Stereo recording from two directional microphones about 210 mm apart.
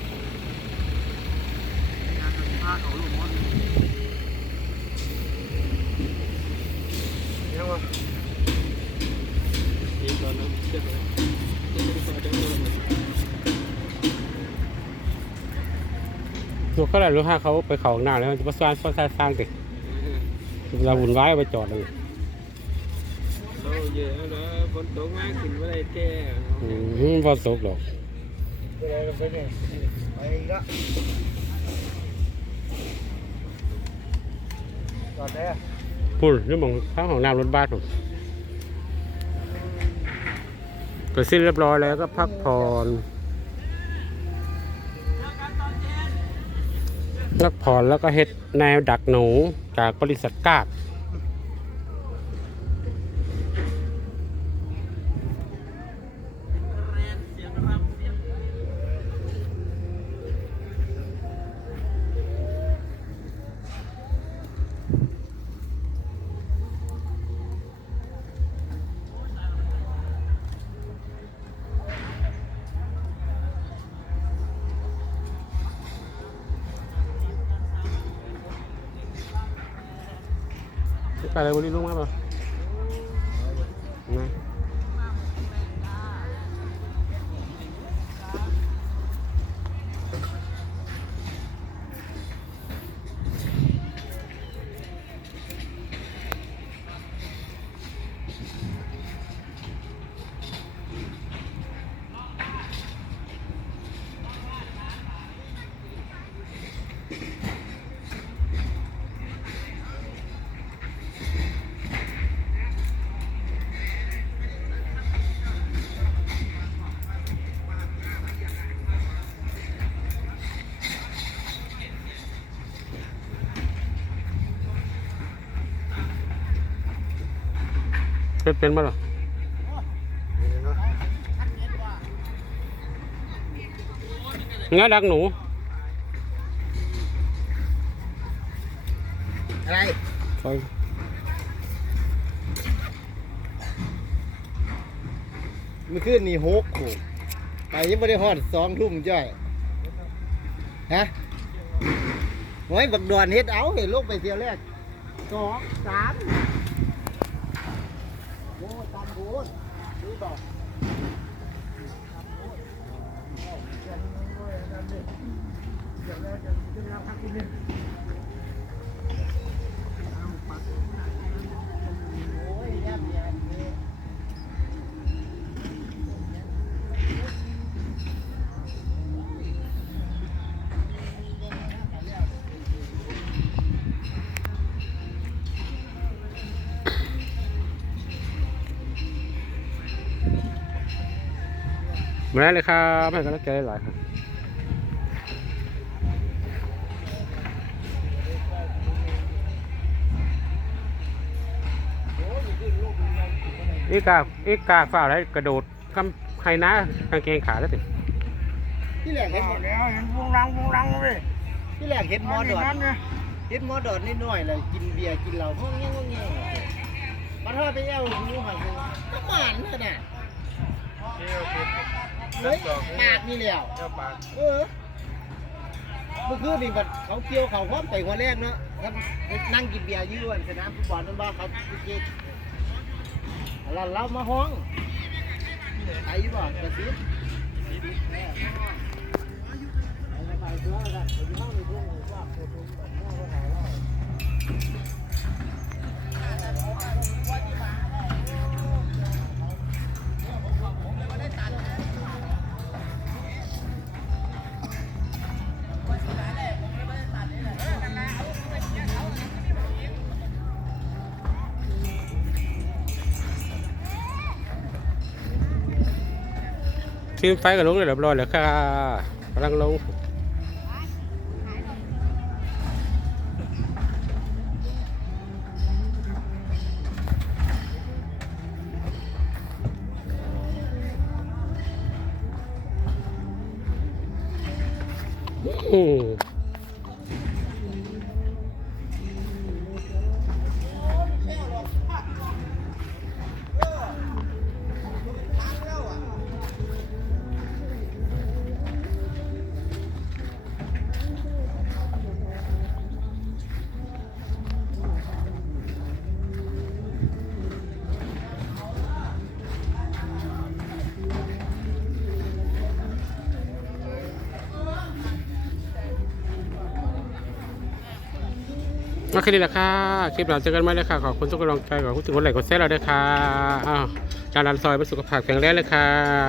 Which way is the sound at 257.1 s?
Centre (ahead or behind).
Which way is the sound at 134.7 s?
25° right (ahead or behind).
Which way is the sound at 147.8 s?
50° right (ahead or behind).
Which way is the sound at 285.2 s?
25° left (ahead or behind).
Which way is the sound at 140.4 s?
30° right (ahead or behind).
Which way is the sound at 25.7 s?
25° right (ahead or behind).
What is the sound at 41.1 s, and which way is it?
Speech, 5° right (ahead or behind).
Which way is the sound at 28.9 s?
40° right (ahead or behind).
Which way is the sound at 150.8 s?
50° right (ahead or behind).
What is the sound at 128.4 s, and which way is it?
Speech, 20° right (ahead or behind).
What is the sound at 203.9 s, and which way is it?
Speech, 15° left (ahead or behind).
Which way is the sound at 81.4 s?
10° left (ahead or behind).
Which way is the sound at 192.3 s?
15° right (ahead or behind).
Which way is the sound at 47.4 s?
15° left (ahead or behind).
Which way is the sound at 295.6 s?
15° right (ahead or behind).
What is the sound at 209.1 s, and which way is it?
Speech, 55° right (ahead or behind).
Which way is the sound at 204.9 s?
10° right (ahead or behind).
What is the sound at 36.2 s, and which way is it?
Speech, 10° left (ahead or behind).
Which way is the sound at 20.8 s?
35° right (ahead or behind).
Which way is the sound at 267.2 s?
Centre (ahead or behind).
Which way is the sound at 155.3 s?
15° left (ahead or behind).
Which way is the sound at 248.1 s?
10° left (ahead or behind).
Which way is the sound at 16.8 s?
35° right (ahead or behind).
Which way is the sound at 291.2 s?
20° right (ahead or behind).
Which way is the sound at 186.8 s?
20° right (ahead or behind).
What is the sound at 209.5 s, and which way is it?
Speech, 35° right (ahead or behind).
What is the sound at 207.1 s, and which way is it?
Speech, 5° right (ahead or behind).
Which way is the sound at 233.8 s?
5° right (ahead or behind).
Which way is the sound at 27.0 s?
40° right (ahead or behind).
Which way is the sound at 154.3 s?
30° right (ahead or behind).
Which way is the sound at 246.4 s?
15° left (ahead or behind).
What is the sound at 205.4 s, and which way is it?
Speech, 20° left (ahead or behind).